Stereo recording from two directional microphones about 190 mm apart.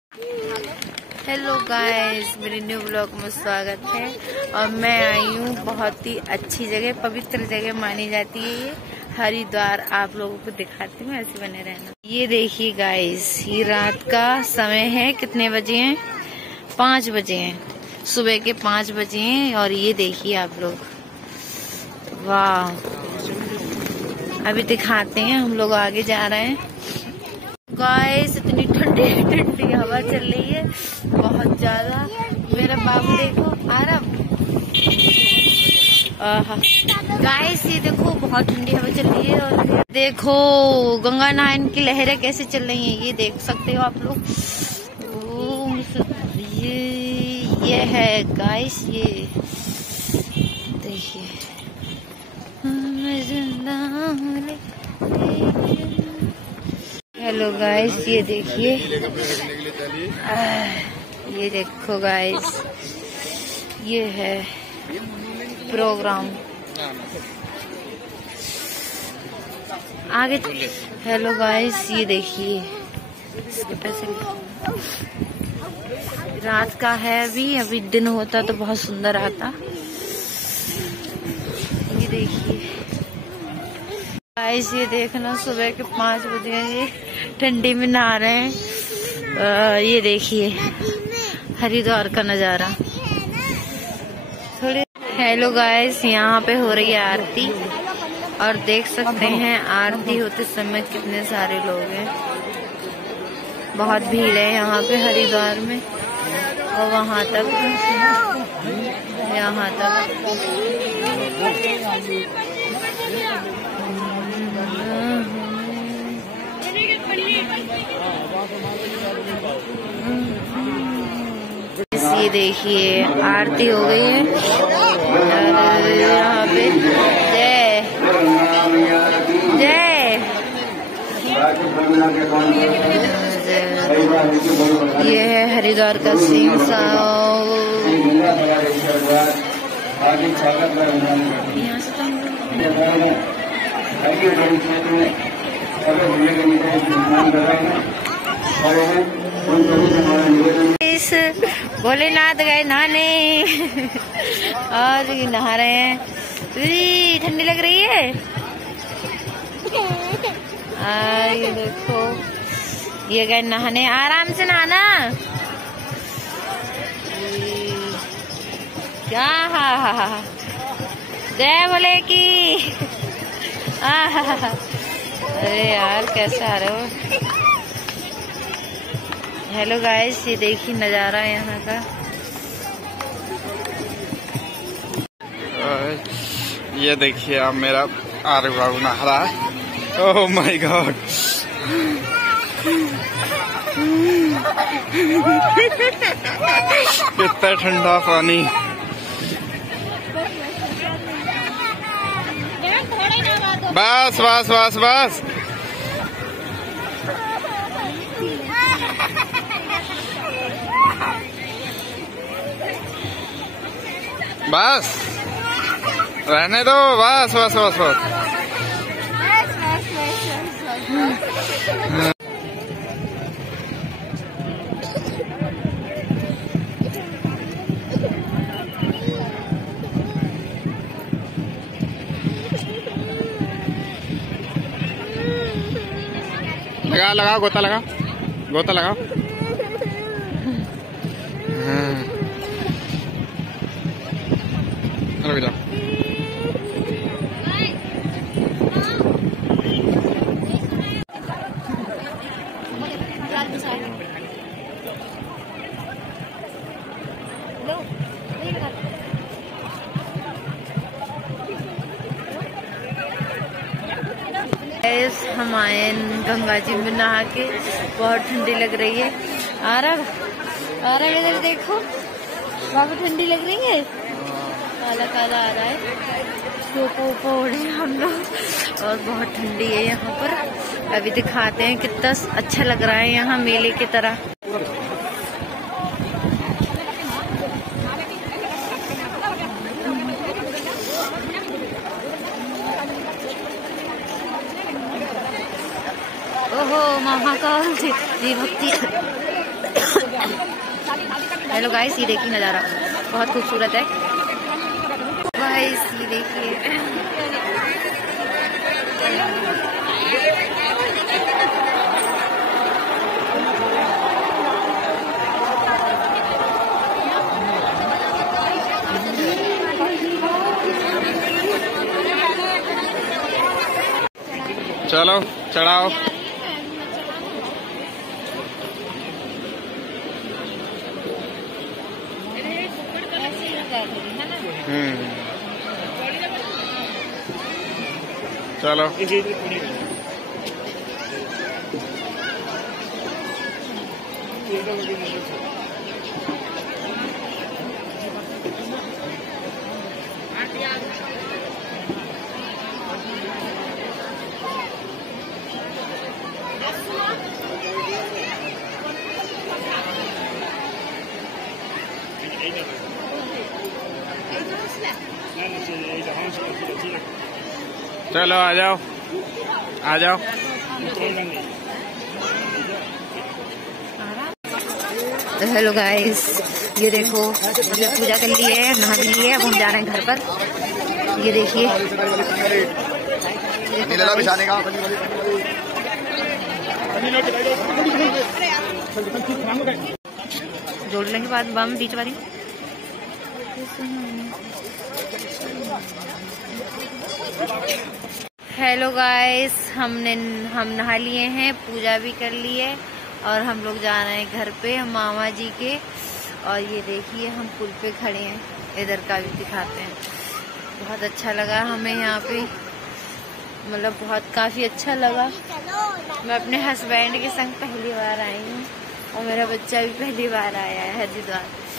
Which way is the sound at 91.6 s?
Centre (ahead or behind).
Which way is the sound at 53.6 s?
5° right (ahead or behind).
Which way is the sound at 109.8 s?
25° right (ahead or behind).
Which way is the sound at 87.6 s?
10° right (ahead or behind).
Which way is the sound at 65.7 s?
5° right (ahead or behind).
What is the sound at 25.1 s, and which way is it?
Speech, 25° right (ahead or behind).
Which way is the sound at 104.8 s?
25° right (ahead or behind).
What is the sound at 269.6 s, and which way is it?
Speech, 10° left (ahead or behind).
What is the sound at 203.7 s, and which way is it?
Speech, centre (ahead or behind).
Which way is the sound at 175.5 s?
10° right (ahead or behind).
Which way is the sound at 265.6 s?
5° right (ahead or behind).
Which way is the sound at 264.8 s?
Centre (ahead or behind).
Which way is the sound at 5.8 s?
10° right (ahead or behind).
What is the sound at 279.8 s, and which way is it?
Speech, 5° left (ahead or behind).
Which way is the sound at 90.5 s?
70° right (ahead or behind).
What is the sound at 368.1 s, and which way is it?
A man's voice, 5° right (ahead or behind).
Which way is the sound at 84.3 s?
10° left (ahead or behind).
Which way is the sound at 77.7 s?
20° right (ahead or behind).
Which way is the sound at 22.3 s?
5° right (ahead or behind).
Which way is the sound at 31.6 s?
15° left (ahead or behind).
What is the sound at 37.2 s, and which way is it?
Speech, 5° left (ahead or behind).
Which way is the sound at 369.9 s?
10° right (ahead or behind).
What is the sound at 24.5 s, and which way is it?
Speech, 10° right (ahead or behind).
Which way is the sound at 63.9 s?
5° right (ahead or behind).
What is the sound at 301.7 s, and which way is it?
A woman's voice, 5° right (ahead or behind).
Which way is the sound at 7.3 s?
Centre (ahead or behind).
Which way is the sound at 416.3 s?
10° left (ahead or behind).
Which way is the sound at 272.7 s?
20° left (ahead or behind).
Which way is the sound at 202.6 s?
35° left (ahead or behind).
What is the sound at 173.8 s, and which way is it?
Speech, 5° right (ahead or behind).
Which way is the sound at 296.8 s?
5° left (ahead or behind).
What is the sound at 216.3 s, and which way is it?
A man's voice, centre (ahead or behind).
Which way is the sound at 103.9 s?
10° right (ahead or behind).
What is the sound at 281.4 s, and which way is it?
A woman's voice, 10° right (ahead or behind).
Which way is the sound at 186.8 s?
Centre (ahead or behind).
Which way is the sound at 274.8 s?
30° left (ahead or behind).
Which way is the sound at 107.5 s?
15° right (ahead or behind).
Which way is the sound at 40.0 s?
Centre (ahead or behind).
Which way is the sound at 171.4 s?
5° right (ahead or behind).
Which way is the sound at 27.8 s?
Centre (ahead or behind).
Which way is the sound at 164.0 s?
10° right (ahead or behind).